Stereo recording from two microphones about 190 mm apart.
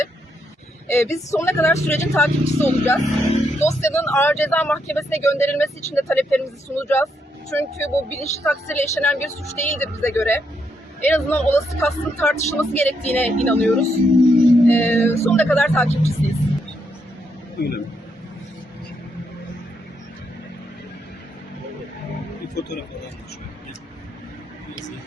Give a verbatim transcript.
Ee, biz sonuna kadar sürecin takipçisi olacağız. Dosyanın Ağır Ceza Mahkemesi'ne gönderilmesi için de taleplerimizi sunacağız. Çünkü bu bilinçli taksirle işlenen bir suç değildir bize göre. En azından olası kastın tartışılması gerektiğine inanıyoruz. Ee, sonuna kadar takipçisiyiz. Öyle. Bir fotoğraf alalım şu an.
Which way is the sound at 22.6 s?
60° left (ahead or behind).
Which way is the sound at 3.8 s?
15° left (ahead or behind).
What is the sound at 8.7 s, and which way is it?
Speech, 10° left (ahead or behind).